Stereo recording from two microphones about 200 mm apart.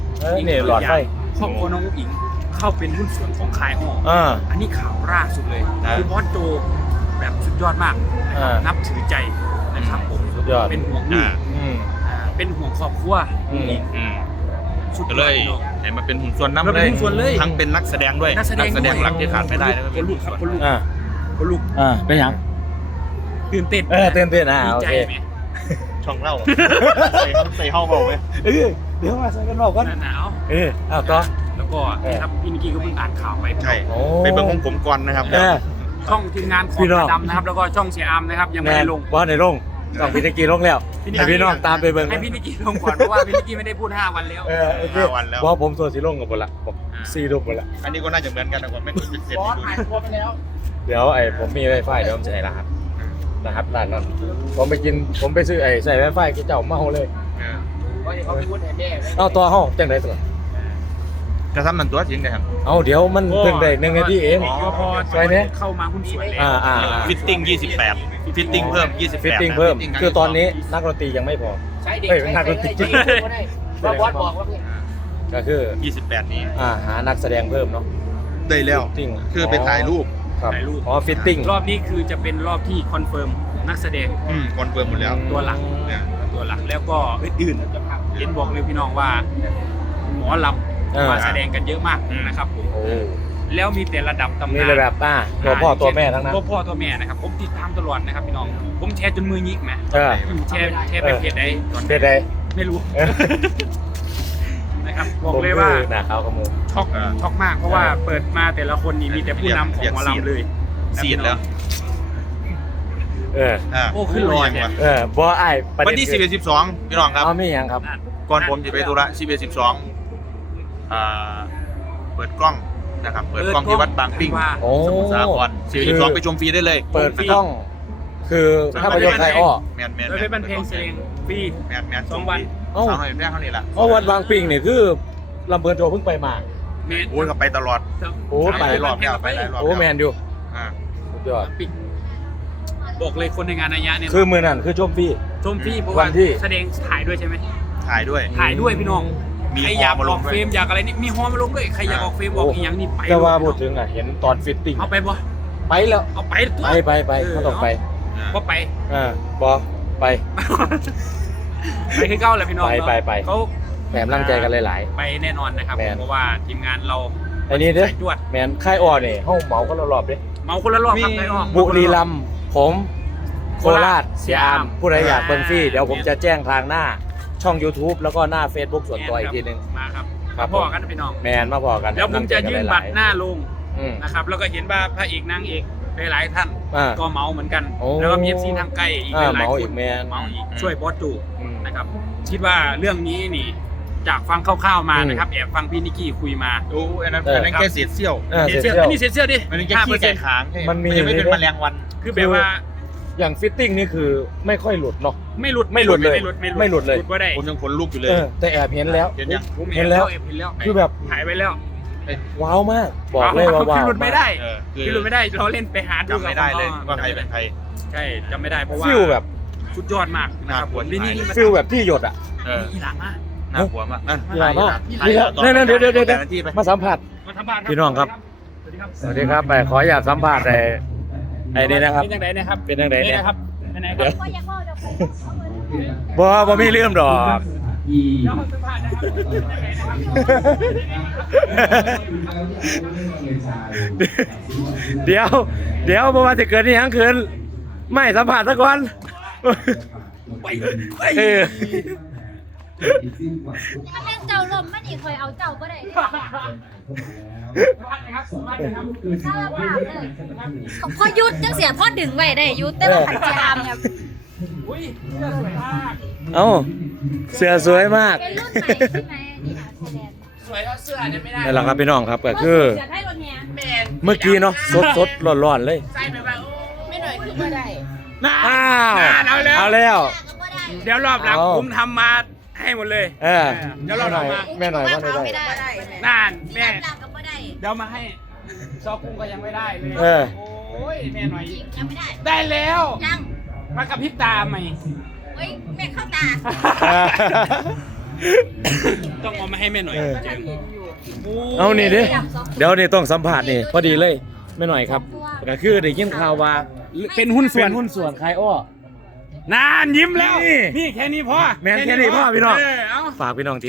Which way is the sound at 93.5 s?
Centre (ahead or behind).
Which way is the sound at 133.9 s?
25° left (ahead or behind).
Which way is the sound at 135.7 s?
25° left (ahead or behind).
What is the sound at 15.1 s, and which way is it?
Speech, 30° right (ahead or behind).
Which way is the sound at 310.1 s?
35° right (ahead or behind).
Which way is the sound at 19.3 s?
30° right (ahead or behind).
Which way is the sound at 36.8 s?
15° left (ahead or behind).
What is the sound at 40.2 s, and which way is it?
Speech, 15° left (ahead or behind).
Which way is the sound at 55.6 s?
25° left (ahead or behind).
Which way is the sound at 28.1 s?
15° left (ahead or behind).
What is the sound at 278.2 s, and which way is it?
Speech, 15° right (ahead or behind).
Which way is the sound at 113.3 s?
10° left (ahead or behind).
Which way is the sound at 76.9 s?
20° left (ahead or behind).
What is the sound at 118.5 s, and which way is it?
Speech, 10° right (ahead or behind).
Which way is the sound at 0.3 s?
Centre (ahead or behind).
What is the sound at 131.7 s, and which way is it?
Speech, 10° right (ahead or behind).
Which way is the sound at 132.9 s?
15° right (ahead or behind).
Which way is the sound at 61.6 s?
15° right (ahead or behind).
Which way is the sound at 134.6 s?
Centre (ahead or behind).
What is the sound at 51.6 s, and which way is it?
Speech, centre (ahead or behind).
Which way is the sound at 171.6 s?
15° left (ahead or behind).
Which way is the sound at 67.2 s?
Centre (ahead or behind).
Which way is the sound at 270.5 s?
Centre (ahead or behind).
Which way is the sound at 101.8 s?
15° left (ahead or behind).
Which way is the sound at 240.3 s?
20° left (ahead or behind).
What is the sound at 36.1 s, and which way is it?
Speech, centre (ahead or behind).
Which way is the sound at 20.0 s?
Centre (ahead or behind).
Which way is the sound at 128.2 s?
20° left (ahead or behind).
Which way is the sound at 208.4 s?
20° left (ahead or behind).